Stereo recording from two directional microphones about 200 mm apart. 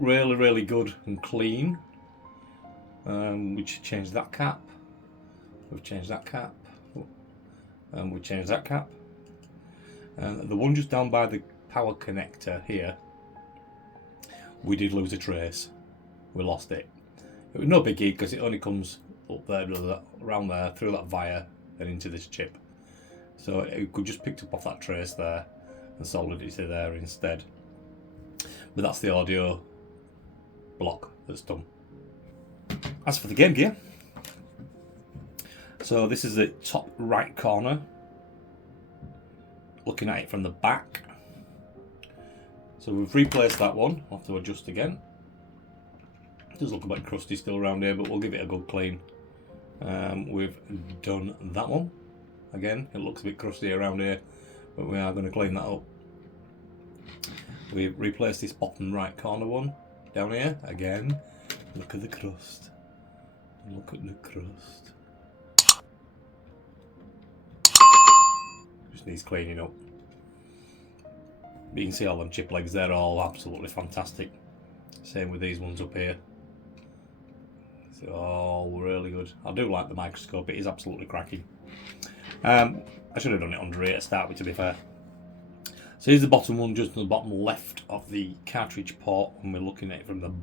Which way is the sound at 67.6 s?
Centre (ahead or behind).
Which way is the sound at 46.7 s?
40° left (ahead or behind).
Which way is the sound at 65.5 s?
Centre (ahead or behind).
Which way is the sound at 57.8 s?
45° left (ahead or behind).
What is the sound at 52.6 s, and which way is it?
Speech, 40° left (ahead or behind).